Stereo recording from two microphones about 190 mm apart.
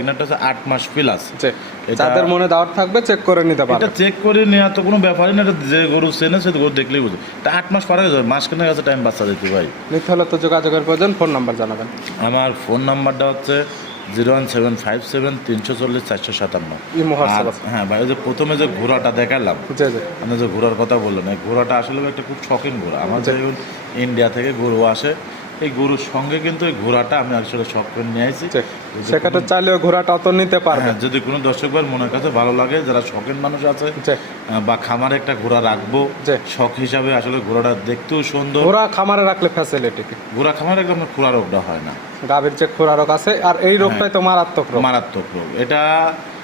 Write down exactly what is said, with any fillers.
এটা হচ্ছে আট মাস প্লাস। যাদের মনে দাওয়াত থাকবে চেক করে নিতে পারবে। এটা চেক করে নেওয়া তো কোনো ব্যাপারই না, এটা যে গরু চেনে সে গরু দেখলেই বুঝে। তা আট মাস পরে মাস কেনার কাছে টাইম বাচ্চা দিতে ভাই। নিতে হলে তো যোগাযোগের প্রয়োজন। ফোন নাম্বার জানাবেন। আমার ফোন নাম্বারটা হচ্ছে zero one seven five seven তিনশো চল্লিশ চারশো সাতান্ন। হ্যাঁ ভাই, ওই যে প্রথমে যে ঘোড়াটা দেখালাম, আপনি যে ঘোড়ার কথা বললেন, এই ঘোড়াটা আসলে একটা খুব শখিন ঘোড়া। আমার যে ইন্ডিয়া থেকে গরু আসে, এই গরুর সঙ্গে কিন্তু এই ঘোড়াটা আমি আসলে শখ করে নিয়ে আসি। সেক্ষেত্রে চাইলেও ঘোড়াটা তো নিতে পারবে। যদি কোনো দর্শকবার মনের কাছে ভালো লাগে, যারা শখের মানুষ আছে বা খামারে একটা ঘোড়া রাখবো শখ হিসাবে, আসলে ঘোড়াটা দেখতেও সুন্দর। ঘোড়া খামারে রাখলে ফ্যাসিলিটি, ঘোড়া খামারে রাখলে আপনার খোরা রোগটা হয় না। গাভীর যে খোরা রোগ আছে, আর এই রোগটাই তো মারাত্মক রোগ। মারাত্মক রোগ এটা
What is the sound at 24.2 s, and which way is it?
Speech, 65° left (ahead or behind).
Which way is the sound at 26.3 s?
65° left (ahead or behind).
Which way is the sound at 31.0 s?
70° left (ahead or behind).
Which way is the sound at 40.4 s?
70° left (ahead or behind).